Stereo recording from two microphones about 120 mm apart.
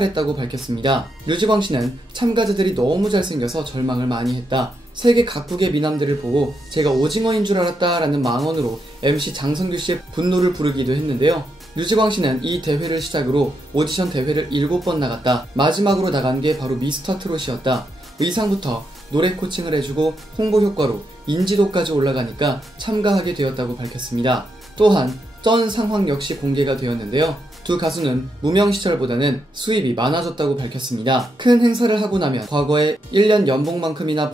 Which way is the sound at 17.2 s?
40° right (ahead or behind).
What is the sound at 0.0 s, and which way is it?
Speech, 40° right (ahead or behind).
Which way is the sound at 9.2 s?
40° right (ahead or behind).